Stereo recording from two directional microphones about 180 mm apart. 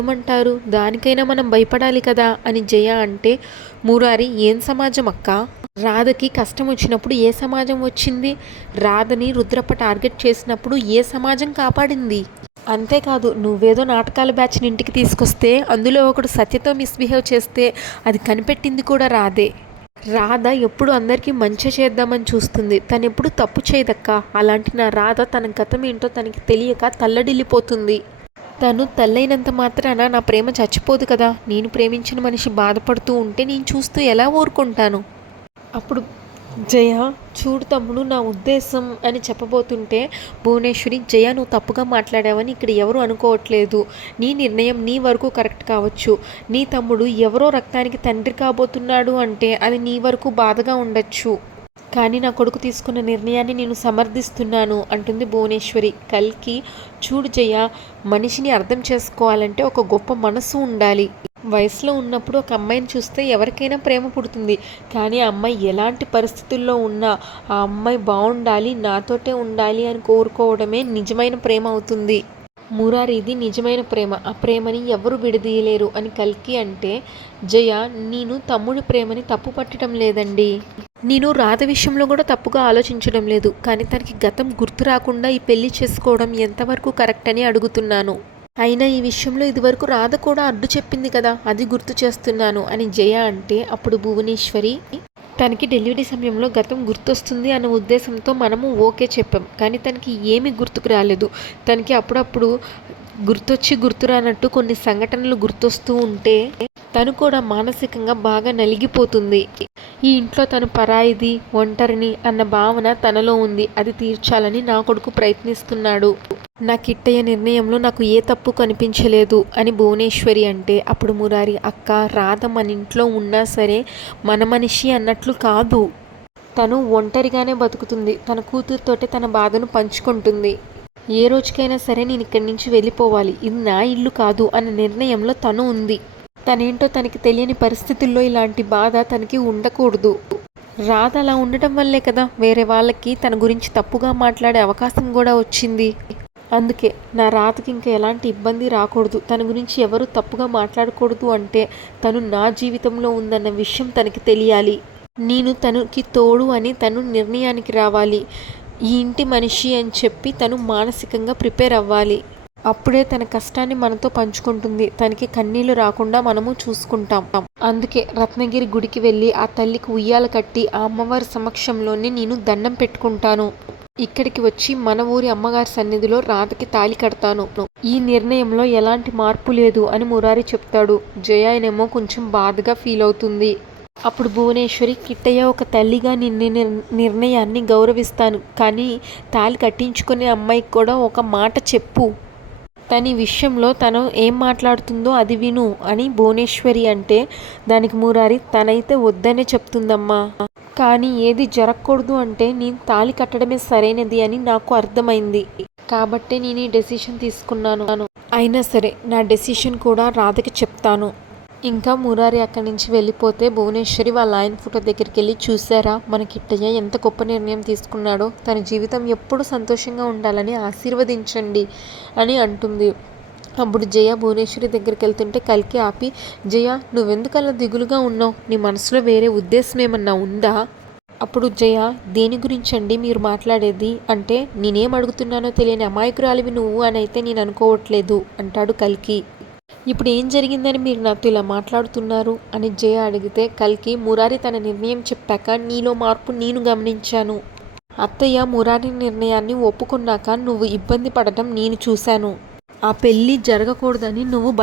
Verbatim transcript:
ఏమంటారు, దానికైనా మనం భయపడాలి కదా అని జయ అంటే, మురారి ఏం సమాజం అక్క? రాధకి కష్టం వచ్చినప్పుడు ఏ సమాజం వచ్చింది? రాధని రుద్రప్ప టార్గెట్ చేసినప్పుడు ఏ సమాజం కాపాడింది? అంతేకాదు, నువ్వేదో నాటకాల బ్యాచ్ని ఇంటికి తీసుకొస్తే అందులో ఒకడు సత్యతో మిస్బిహేవ్ చేస్తే అది కనిపెట్టింది కూడా రాధే. రాధ ఎప్పుడు అందరికీ మంచి చేద్దామని చూస్తుంది, తను ఎప్పుడు తప్పు చేయదక్క. అలాంటి నా రాధ తన గతం ఏంటో తనకి తెలియక తల్లడిల్లిపోతుంది. తను తల్లైనంత మాత్రాన నా ప్రేమ చచ్చిపోదు కదా. నేను ప్రేమించిన మనిషి బాధపడుతూ ఉంటే నేను చూస్తూ ఎలా ఊరుకుంటాను? అప్పుడు జయ, చూడు తమ్ముడు, నా ఉద్దేశం అని చెప్పబోతుంటే భువనేశ్వరి, జయ నువ్వు తప్పుగా మాట్లాడావని ఇక్కడ ఎవరు అనుకోవట్లేదు. నీ నిర్ణయం నీ వరకు కరెక్ట్ కావచ్చు. నీ తమ్ముడు ఎవరో రక్తానికి తండ్రి కాబోతున్నాడు అంటే అది నీ వరకు బాధగా ఉండొచ్చు, కానీ నా కొడుకు తీసుకున్న నిర్ణయాన్ని నేను సమర్థిస్తున్నాను అంటుంది భువనేశ్వరి. కల్కి, చూడు జయ, మనిషిని అర్థం చేసుకోవాలంటే ఒక గొప్ప మనసు ఉండాలి. వయసులో ఉన్నప్పుడు ఒక అమ్మాయిని చూస్తే ఎవరికైనా ప్రేమ పుడుతుంది, కానీ ఆ అమ్మాయి ఎలాంటి పరిస్థితుల్లో ఉన్నా ఆ అమ్మాయి బాగుండాలి, నాతోటే ఉండాలి అని కోరుకోవడమే నిజమైన ప్రేమ అవుతుంది. మురారిది నిజమైన ప్రేమ, ఆ ప్రేమని ఎవరు విడదీయలేరు అని కల్కి అంటే, జయ నేను తమ్ముడి ప్రేమని తప్పు పట్టడం లేదండి, నేను రాధ విషయంలో కూడా తప్పుగా ఆలోచించడం లేదు, కానీ తనకి గతం గుర్తు రాకుండా ఈ పెళ్లి చేసుకోవడం ఎంతవరకు కరెక్ట్ అని అడుగుతున్నాను. అయినా ఈ విషయంలో ఇదివరకు రాధ కూడా అడ్డు చెప్పింది కదా, అది గుర్తు చేస్తున్నాను అని జయ అంటే, అప్పుడు భువనేశ్వరి, తనకి డెలివరీ సమయంలో గతం గుర్తొస్తుంది అన్న ఉద్దేశంతో మనము ఓకే చెప్పాం, కానీ తనకి ఏమీ గుర్తుకు రాలేదు. తనకి అప్పుడప్పుడు గుర్తొచ్చి గుర్తురానట్టు కొన్ని సంఘటనలు గుర్తొస్తూ ఉంటే తను కూడా మానసికంగా బాగా నలిగిపోతుంది. ఈ ఇంట్లో తను పరాయిది, ఒంటరిని అన్న భావన తనలో ఉంది. అది తీర్చాలని నా కొడుకు ప్రయత్నిస్తున్నాడు. నా కిట్టయ్య నిర్ణయంలో నాకు ఏ తప్పు కనిపించలేదు అని భువనేశ్వరి అంటే, అప్పుడు మురారి, అక్క రాధ మన ఇంట్లో ఉన్నా సరే మన మనిషి అన్నట్లు కాదు, తను ఒంటరిగానే బతుకుతుంది, తన కూతురుతోటే తన బాధను పంచుకుంటుంది. ఏ రోజుకైనా సరే నేను ఇక్కడి నుంచి వెళ్ళిపోవాలి, ఇది నా ఇల్లు కాదు అన్న నిర్ణయంలో తను ఉంది. తనేంటో తనకి తెలియని పరిస్థితుల్లో ఇలాంటి బాధ తనకి ఉండకూడదు. రాధ అలా ఉండటం వల్లే కదా వేరే వాళ్ళకి తన గురించి తప్పుగా మాట్లాడే అవకాశం కూడా వచ్చింది. అందుకే నా రాధకి ఇంకా ఎలాంటి ఇబ్బంది రాకూడదు, తన గురించి ఎవరు తప్పుగా మాట్లాడకూడదు అంటే తను నా జీవితంలో ఉందన్న విషయం తనకి తెలియాలి. నేను తనకి తోడు అని తను నిర్ణయానికి రావాలి. ఈ ఇంటి మనిషి అని చెప్పి తను మానసికంగా ప్రిపేర్ అవ్వాలి. అప్పుడే తన కష్టాన్ని మనతో పంచుకుంటుంది. తనకి కన్నీళ్లు రాకుండా మనము చూసుకుంటాం. అందుకే రత్నగిరి గుడికి వెళ్ళి ఆ తల్లికి ఉయ్యాల కట్టి ఆ అమ్మవారి సమక్షంలోనే నేను దండం పెట్టుకుంటాను. ఇక్కడికి వచ్చి మన ఊరి అమ్మగారి సన్నిధిలో రాధకి తాళి కడతాను. ఈ నిర్ణయంలో ఎలాంటి మార్పు లేదు అని మురారి చెప్తాడు. జయనేమో కొంచెం బాధగా ఫీల్ అవుతుంది. అప్పుడు భువనేశ్వరి, కిట్టయ్య ఒక తల్లిగా నిన్న నిర్ణయాన్ని గౌరవిస్తాను, కానీ తాళి కట్టించుకునే అమ్మాయికి కూడా ఒక మాట చెప్పు, తన విషయంలో తను ఏం మాట్లాడుతుందో అది విను అని భువనేశ్వరి అంటే, దానికి మురారి, తనైతే వద్దనే చెప్తుందమ్మా, కానీ ఏది జరగకూడదు అంటే నేను తాళి కట్టడమే సరైనది అని నాకు అర్థమైంది, కాబట్టే నేను ఈ డెసిషన్ తీసుకున్నాను. అయినా సరే నా డెసిషన్ కూడా రాధకి చెప్తాను. ఇంకా మురారి అక్కడి నుంచి వెళ్ళిపోతే భువనేశ్వరి వాళ్ళ ఆయన ఫోటో దగ్గరికి వెళ్ళి, చూసారా మన కిట్టయ్య ఎంత గొప్ప నిర్ణయం తీసుకున్నాడో, తన జీవితం ఎప్పుడు సంతోషంగా ఉండాలని ఆశీర్వదించండి అని అంటుంది. అప్పుడు జయ భువనేశ్వరి దగ్గరికి వెళ్తుంటే కల్కి ఆపి, జయ నువ్వెందుకలా దిగులుగా ఉన్నావు, నీ మనసులో వేరే ఉద్దేశం ఏమన్నా ఉందా? అప్పుడు జయ, దేని గురించి అండి మీరు మాట్లాడేది అంటే, నేనేం అడుగుతున్నానో తెలియని అమాయకురాలివి నువ్వు అని అయితే నేను అనుకోవట్లేదు అంటాడు కల్కి. ఇప్పుడు ఏం జరిగిందని మీరు నాతో ఇలా మాట్లాడుతున్నారు అని జయ అడిగితే కల్కి, మురారి తన నిర్ణయం చెప్పాక నీలో మార్పు నేను గమనించాను. అత్తయ్య మురారి నిర్ణయాన్ని ఒప్పుకున్నాక నువ్వు ఇబ్బంది పడటం నేను చూశాను. ఆ పెళ్ళి జరగకూడదని నువ్వు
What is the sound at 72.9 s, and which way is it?
A woman's voice, 35° right (ahead or behind).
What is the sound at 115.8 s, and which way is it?
Speech, 40° right (ahead or behind).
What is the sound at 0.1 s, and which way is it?
A woman's voice, 40° right (ahead or behind).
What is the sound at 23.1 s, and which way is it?
A woman's voice, 40° right (ahead or behind).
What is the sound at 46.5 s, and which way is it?
A woman's voice, 40° right (ahead or behind).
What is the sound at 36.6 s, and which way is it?
Speech, 55° right (ahead or behind).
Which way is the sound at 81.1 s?
45° right (ahead or behind).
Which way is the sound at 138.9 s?
40° right (ahead or behind).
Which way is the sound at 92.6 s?
40° right (ahead or behind).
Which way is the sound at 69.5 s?
30° right (ahead or behind).